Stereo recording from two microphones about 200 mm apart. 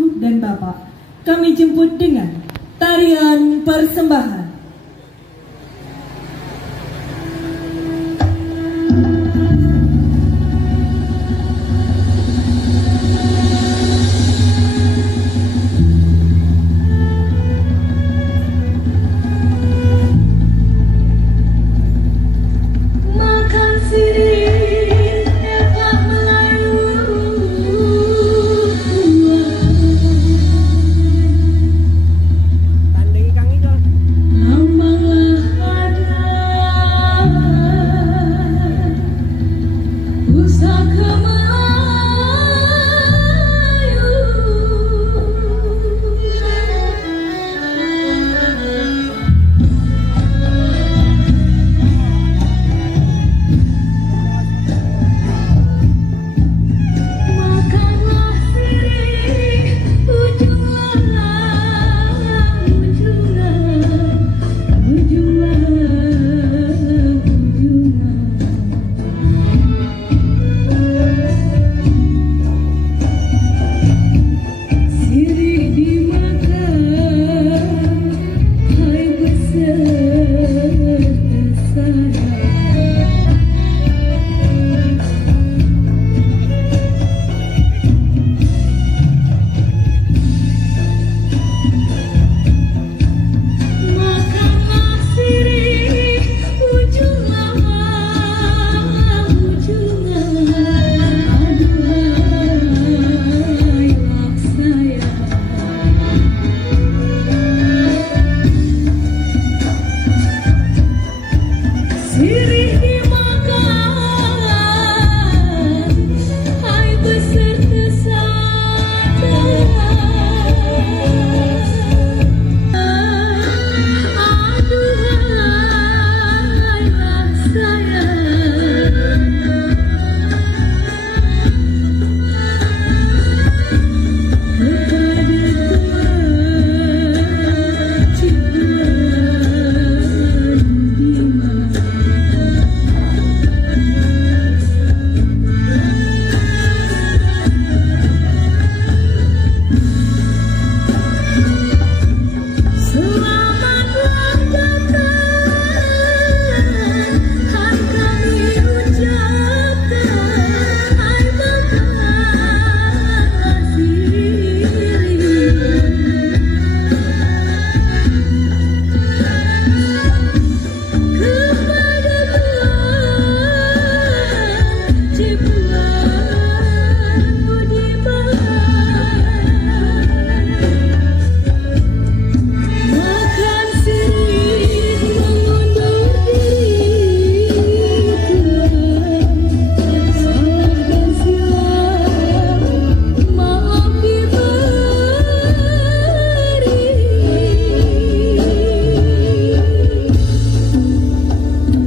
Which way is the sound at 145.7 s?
60° left (ahead or behind).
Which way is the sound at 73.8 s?
40° left (ahead or behind).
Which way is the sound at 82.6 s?
50° left (ahead or behind).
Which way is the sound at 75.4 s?
50° left (ahead or behind).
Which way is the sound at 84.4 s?
45° left (ahead or behind).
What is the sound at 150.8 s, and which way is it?
Music, 60° left (ahead or behind).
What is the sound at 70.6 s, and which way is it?
Music, 40° left (ahead or behind).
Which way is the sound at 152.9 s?
60° left (ahead or behind).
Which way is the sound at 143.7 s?
60° left (ahead or behind).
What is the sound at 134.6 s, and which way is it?
Music, 55° left (ahead or behind).